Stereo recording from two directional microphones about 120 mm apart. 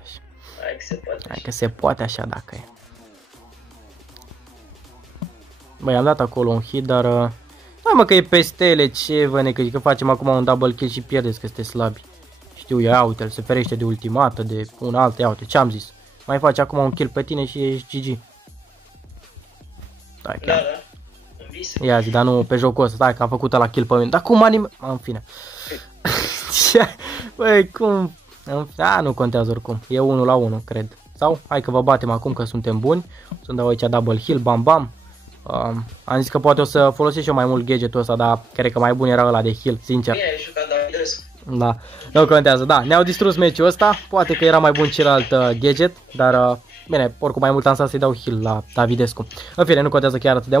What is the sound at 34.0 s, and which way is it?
Speech, 35° left (ahead or behind).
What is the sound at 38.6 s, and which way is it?
Speech, 25° left (ahead or behind).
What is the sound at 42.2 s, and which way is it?
Speech, 35° left (ahead or behind).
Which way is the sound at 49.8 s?
35° left (ahead or behind).